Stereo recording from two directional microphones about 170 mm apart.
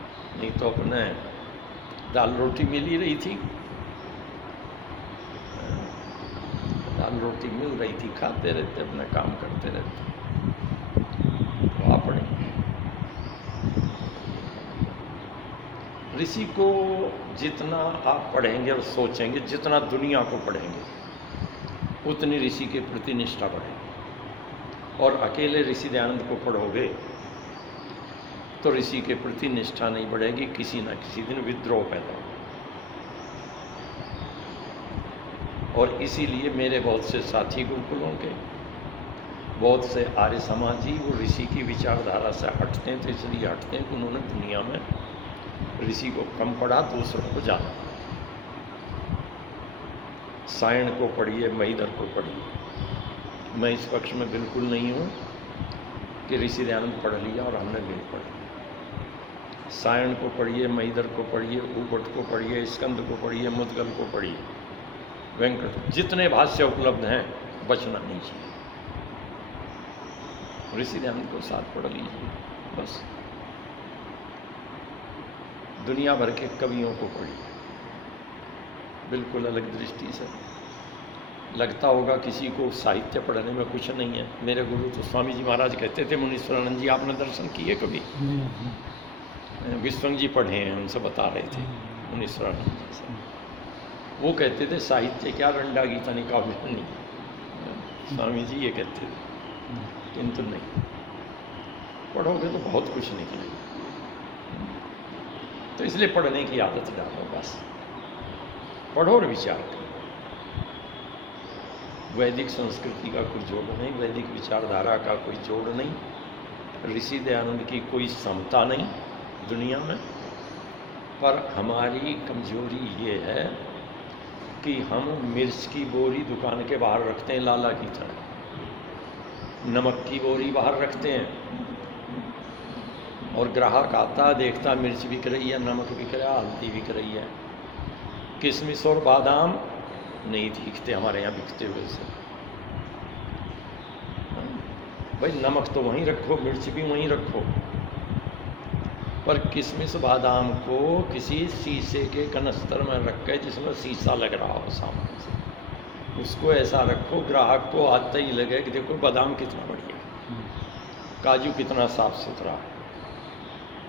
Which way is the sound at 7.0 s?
60° left (ahead or behind).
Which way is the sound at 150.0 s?
60° left (ahead or behind).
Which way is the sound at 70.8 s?
60° left (ahead or behind).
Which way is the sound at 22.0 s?
65° left (ahead or behind).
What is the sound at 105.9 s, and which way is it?
Speech, 65° left (ahead or behind).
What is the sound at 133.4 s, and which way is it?
A man's voice, 60° left (ahead or behind).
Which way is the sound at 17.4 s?
60° left (ahead or behind).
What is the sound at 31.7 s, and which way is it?
Speech, 65° left (ahead or behind).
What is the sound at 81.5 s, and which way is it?
A man's voice, 60° left (ahead or behind).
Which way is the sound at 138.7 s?
60° left (ahead or behind).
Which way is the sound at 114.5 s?
65° left (ahead or behind).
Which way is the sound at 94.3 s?
60° left (ahead or behind).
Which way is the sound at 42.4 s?
65° left (ahead or behind).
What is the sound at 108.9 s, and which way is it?
Speech, 60° left (ahead or behind).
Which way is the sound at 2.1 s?
55° left (ahead or behind).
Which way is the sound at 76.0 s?
65° left (ahead or behind).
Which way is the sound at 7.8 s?
60° left (ahead or behind).